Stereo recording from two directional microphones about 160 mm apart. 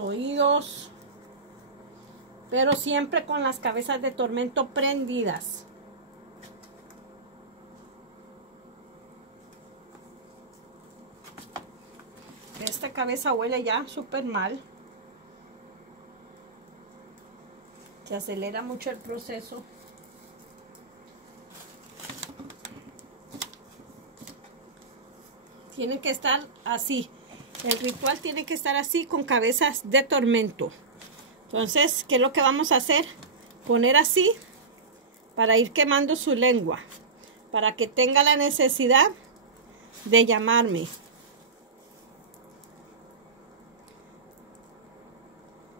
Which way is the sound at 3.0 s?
90° right.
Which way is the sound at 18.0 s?
90° right.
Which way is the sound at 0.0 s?
90° right.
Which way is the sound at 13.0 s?
90° right.